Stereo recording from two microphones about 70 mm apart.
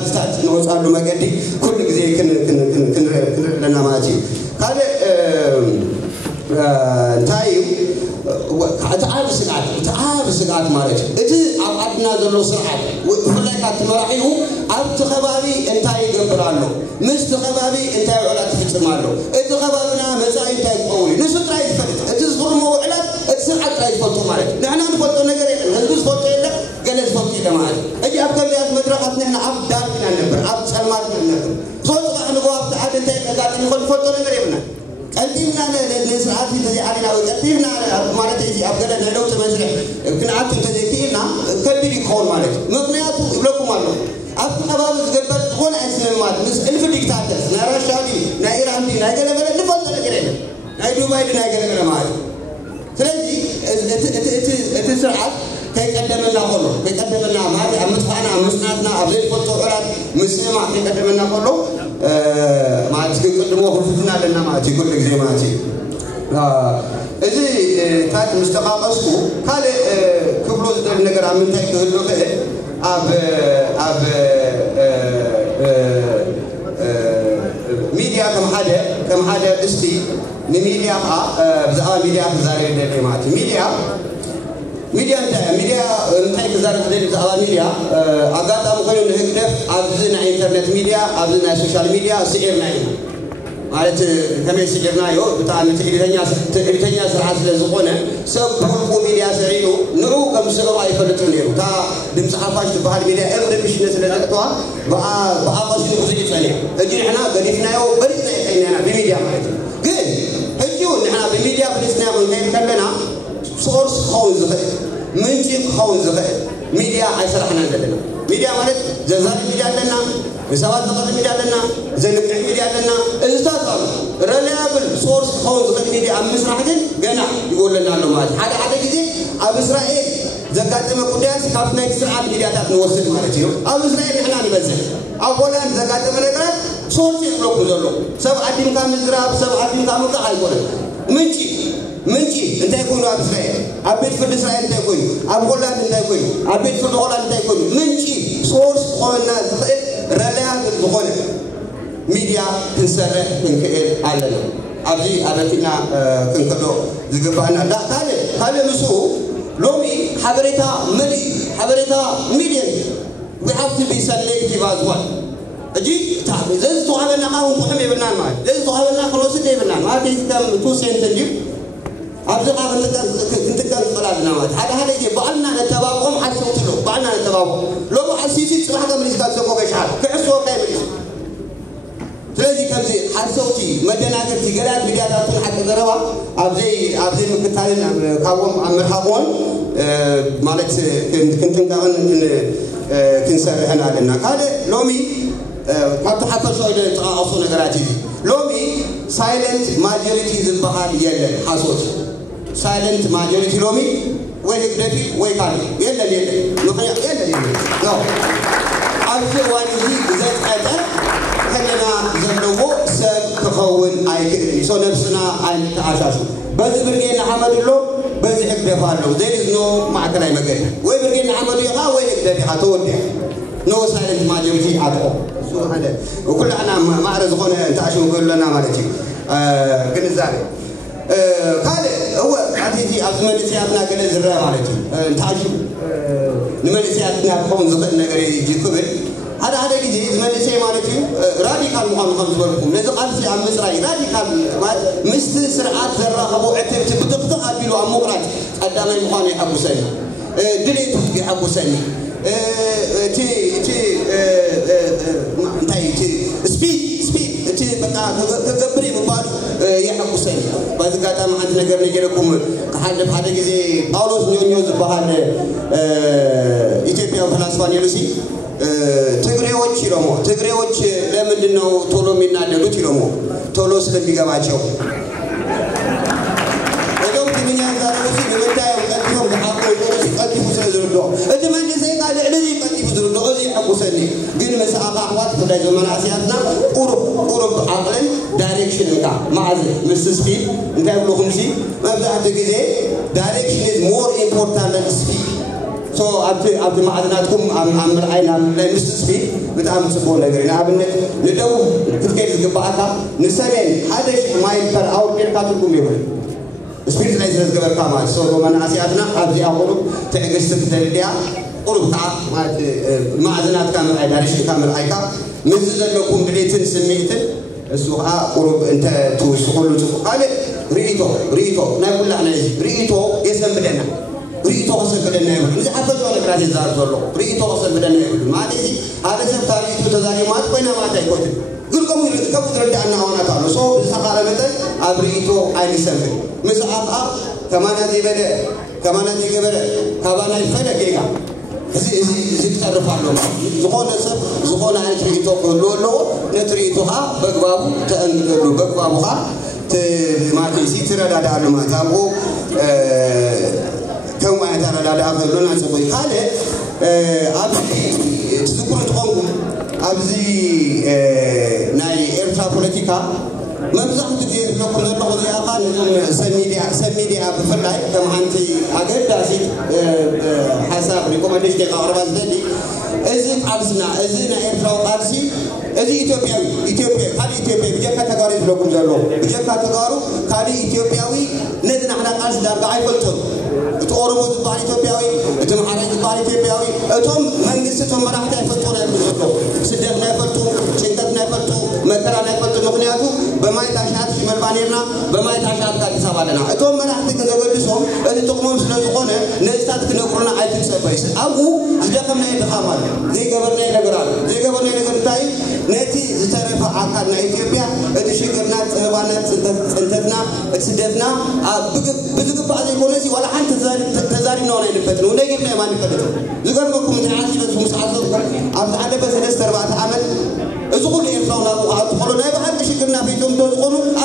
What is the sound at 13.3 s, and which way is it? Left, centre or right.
A man's voice, right.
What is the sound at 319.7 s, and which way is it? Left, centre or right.
A man's voice, right.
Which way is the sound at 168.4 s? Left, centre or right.
Right.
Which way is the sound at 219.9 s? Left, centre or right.
Centre.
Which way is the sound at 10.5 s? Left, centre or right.
Right.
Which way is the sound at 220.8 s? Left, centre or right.
Right.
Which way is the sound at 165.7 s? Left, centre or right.
Right.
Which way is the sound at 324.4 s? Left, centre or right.
Right.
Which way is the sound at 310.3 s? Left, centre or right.
Right.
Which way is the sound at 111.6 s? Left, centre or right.
Right.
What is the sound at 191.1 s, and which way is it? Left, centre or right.
A man's voice, right.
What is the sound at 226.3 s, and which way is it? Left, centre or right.
A man's voice, right.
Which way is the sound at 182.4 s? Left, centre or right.
Right.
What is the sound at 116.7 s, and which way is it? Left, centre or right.
A man's voice, right.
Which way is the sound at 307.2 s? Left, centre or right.
Right.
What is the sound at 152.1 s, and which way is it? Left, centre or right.
A man's voice, right.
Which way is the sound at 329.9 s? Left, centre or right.
Right.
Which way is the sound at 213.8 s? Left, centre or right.
Right.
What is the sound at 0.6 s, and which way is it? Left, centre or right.
A man's voice, right.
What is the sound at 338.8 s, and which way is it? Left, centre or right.
A man's voice, right.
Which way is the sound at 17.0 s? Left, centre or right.
Right.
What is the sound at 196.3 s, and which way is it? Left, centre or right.
A man's voice, right.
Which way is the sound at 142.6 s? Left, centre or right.
Right.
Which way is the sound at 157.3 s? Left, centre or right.
Right.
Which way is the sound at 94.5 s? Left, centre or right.
Right.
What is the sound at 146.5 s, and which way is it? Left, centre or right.
Speech, right.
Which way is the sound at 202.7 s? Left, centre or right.
Right.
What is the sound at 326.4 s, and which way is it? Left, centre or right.
A man's voice, right.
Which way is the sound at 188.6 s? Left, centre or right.
Right.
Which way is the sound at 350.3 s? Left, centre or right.
Right.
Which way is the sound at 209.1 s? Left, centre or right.
Right.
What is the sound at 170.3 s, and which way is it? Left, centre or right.
Speech, right.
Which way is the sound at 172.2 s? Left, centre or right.
Right.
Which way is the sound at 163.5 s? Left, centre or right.
Right.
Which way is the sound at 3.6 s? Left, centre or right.
Right.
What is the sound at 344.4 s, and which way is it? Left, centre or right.
A man's voice, right.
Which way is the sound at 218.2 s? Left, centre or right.
Right.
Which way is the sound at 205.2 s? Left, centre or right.
Right.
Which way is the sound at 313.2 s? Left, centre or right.
Right.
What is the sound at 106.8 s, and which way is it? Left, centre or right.
A man's voice, right.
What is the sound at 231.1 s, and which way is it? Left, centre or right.
A man's voice, right.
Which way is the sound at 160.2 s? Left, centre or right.
Right.